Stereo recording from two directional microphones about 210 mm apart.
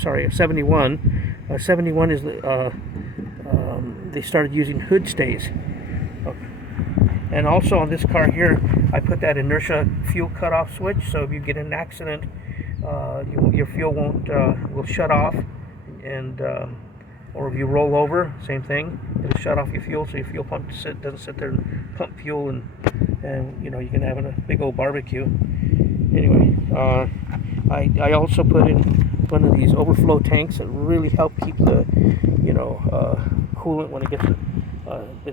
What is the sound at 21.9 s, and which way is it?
Speech, 10° left (ahead or behind).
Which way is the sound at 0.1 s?
15° right (ahead or behind).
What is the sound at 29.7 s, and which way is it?
Speech, 15° right (ahead or behind).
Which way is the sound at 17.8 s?
10° left (ahead or behind).